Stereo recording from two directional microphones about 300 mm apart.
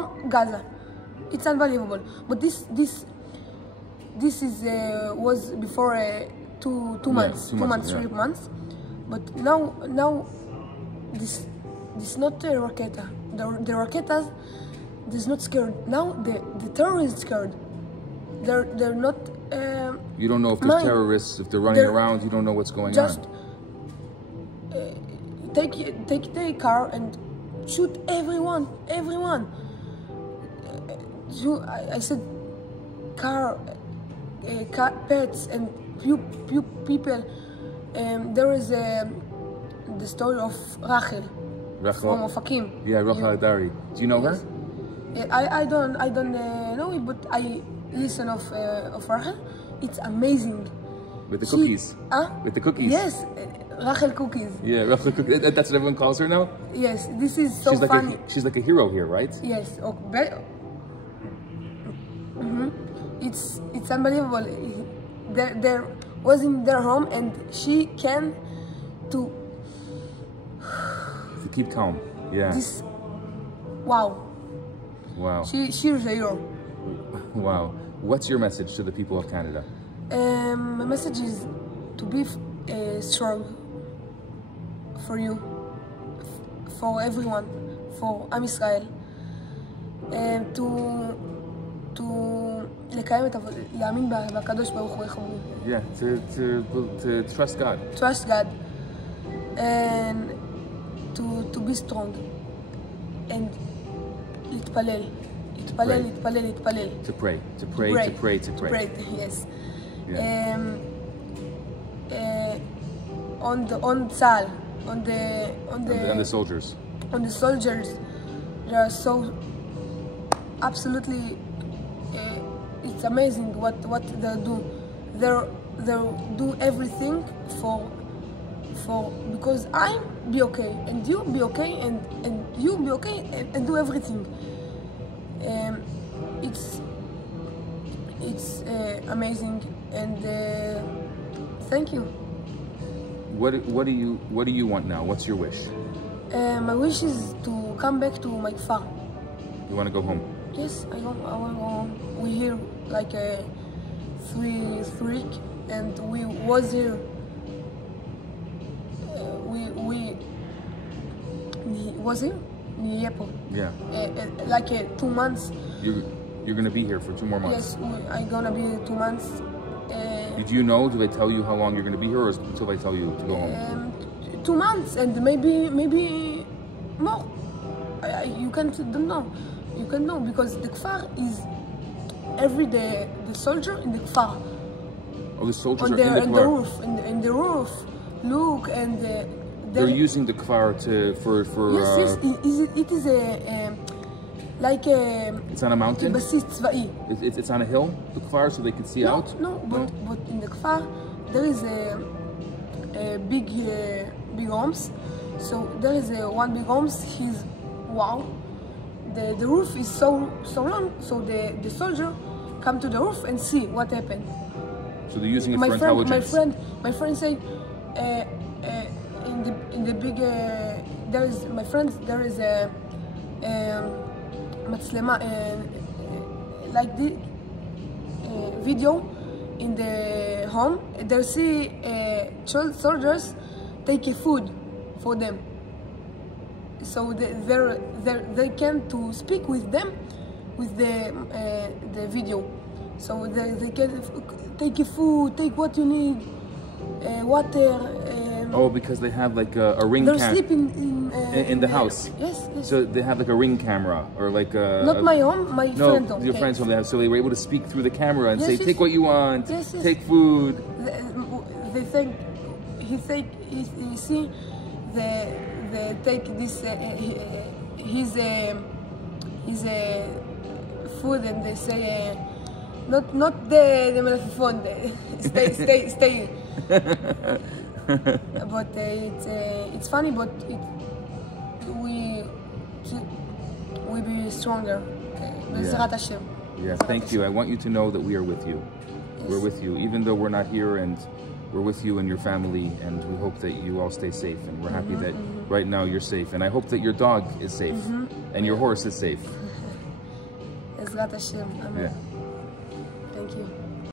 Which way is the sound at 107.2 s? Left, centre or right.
Centre.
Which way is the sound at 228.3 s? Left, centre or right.
Centre.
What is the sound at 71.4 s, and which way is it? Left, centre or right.
Speech, centre.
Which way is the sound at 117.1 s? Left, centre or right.
Centre.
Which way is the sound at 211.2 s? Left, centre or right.
Centre.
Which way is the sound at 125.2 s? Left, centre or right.
Centre.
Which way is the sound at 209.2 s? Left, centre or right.
Centre.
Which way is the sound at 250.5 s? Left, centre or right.
Centre.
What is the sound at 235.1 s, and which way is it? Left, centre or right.
A woman's voice, centre.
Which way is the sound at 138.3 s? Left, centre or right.
Centre.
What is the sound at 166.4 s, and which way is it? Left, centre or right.
Speech, centre.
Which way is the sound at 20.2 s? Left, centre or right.
Centre.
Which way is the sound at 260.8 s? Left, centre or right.
Centre.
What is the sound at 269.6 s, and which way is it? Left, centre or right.
Speech, centre.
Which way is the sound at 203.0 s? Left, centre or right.
Centre.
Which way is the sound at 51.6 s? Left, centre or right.
Centre.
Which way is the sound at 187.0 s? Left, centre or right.
Centre.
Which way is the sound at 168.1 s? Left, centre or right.
Centre.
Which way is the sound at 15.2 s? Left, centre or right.
Centre.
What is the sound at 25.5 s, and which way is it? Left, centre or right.
Speech, centre.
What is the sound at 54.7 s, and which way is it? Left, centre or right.
Speech, centre.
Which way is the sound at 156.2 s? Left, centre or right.
Centre.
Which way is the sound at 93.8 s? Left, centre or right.
Centre.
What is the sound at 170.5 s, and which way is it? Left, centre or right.
Speech, centre.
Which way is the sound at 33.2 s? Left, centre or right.
Centre.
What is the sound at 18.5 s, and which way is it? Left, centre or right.
Speech, centre.